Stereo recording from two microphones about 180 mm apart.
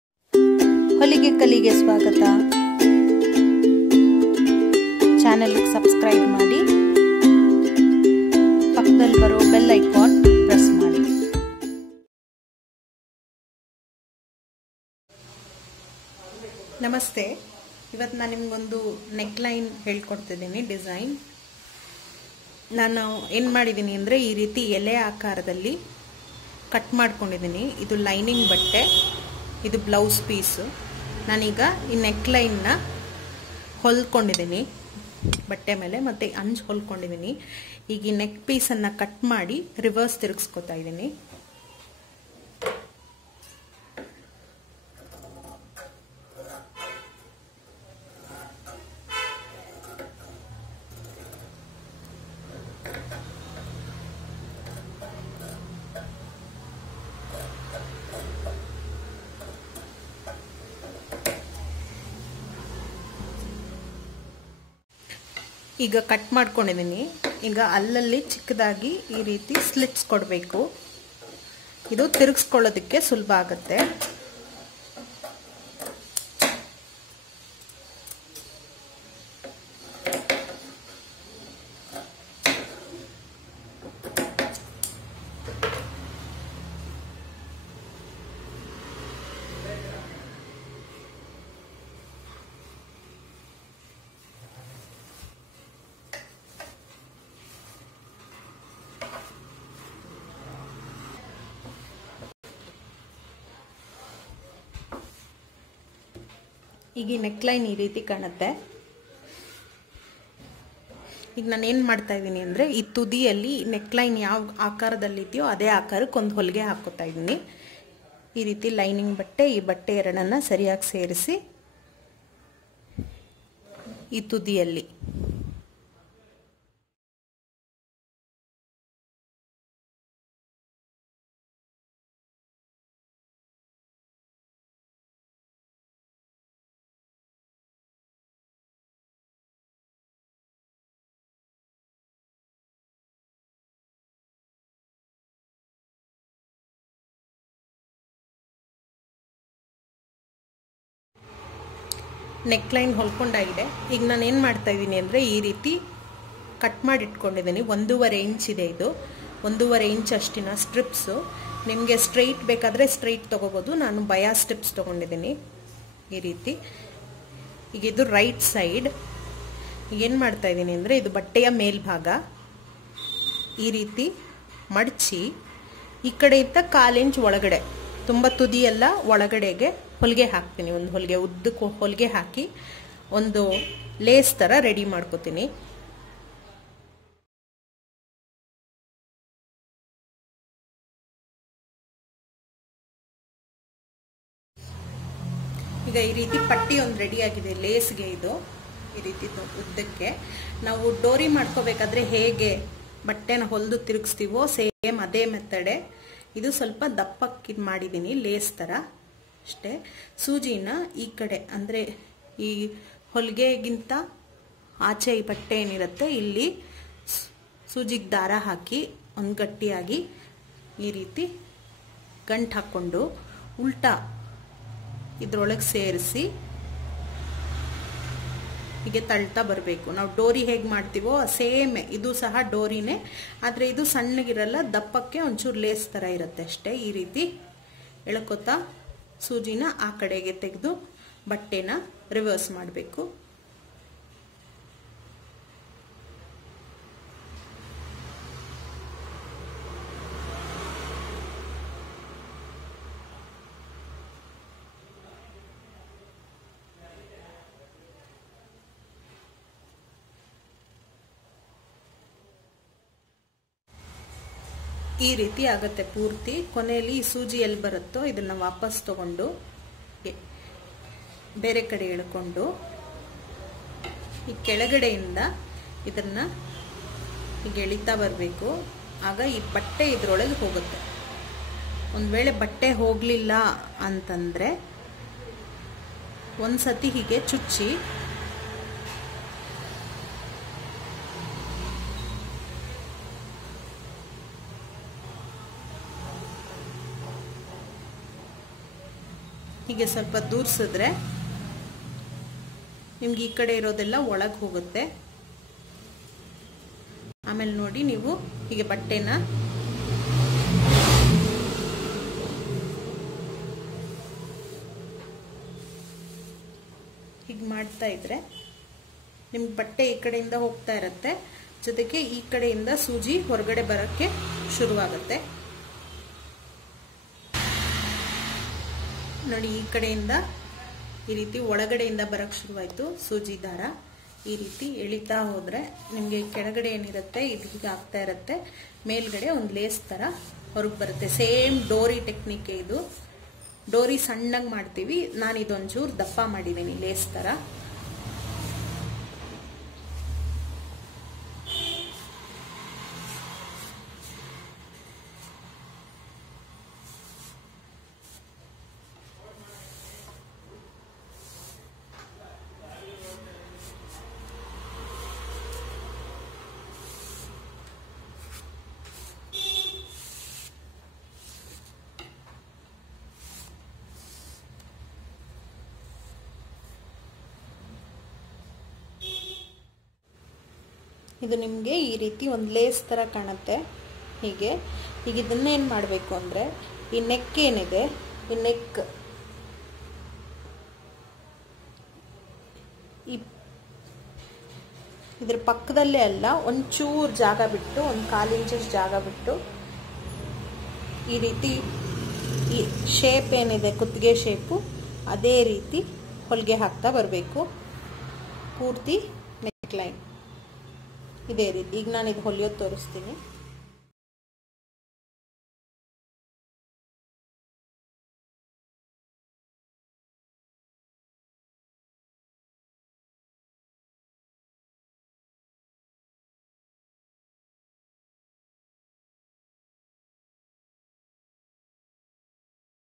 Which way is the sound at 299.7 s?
60° left (ahead or behind).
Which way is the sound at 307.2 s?
60° left (ahead or behind).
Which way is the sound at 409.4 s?
35° left (ahead or behind).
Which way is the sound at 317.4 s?
60° left (ahead or behind).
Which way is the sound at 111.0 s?
60° left (ahead or behind).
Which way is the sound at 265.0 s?
60° left (ahead or behind).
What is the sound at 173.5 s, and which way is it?
A woman's voice, 65° left (ahead or behind).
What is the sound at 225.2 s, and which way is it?
A woman's voice, 65° left (ahead or behind).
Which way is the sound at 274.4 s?
65° left (ahead or behind).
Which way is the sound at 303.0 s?
65° left (ahead or behind).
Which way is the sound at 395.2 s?
30° left (ahead or behind).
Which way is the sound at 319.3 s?
60° left (ahead or behind).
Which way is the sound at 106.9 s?
45° left (ahead or behind).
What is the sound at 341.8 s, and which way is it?
A woman's voice, 65° left (ahead or behind).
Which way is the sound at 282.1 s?
65° left (ahead or behind).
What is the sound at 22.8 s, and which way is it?
A woman's voice, 50° left (ahead or behind).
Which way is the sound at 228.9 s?
60° left (ahead or behind).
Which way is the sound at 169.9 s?
65° left (ahead or behind).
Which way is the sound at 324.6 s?
55° left (ahead or behind).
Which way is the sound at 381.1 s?
30° left (ahead or behind).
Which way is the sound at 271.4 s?
65° left (ahead or behind).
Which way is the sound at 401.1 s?
30° left (ahead or behind).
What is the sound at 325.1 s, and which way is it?
A woman's voice, 65° left (ahead or behind).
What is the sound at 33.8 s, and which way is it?
A woman's voice, 55° left (ahead or behind).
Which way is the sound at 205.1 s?
65° left (ahead or behind).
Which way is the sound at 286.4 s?
70° left (ahead or behind).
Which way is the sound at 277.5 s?
65° left (ahead or behind).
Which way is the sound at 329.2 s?
65° left (ahead or behind).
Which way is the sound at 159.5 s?
55° left (ahead or behind).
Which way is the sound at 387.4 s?
30° left (ahead or behind).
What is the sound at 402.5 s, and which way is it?
A woman's voice, 30° left (ahead or behind).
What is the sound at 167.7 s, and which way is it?
A woman's voice, 65° left (ahead or behind).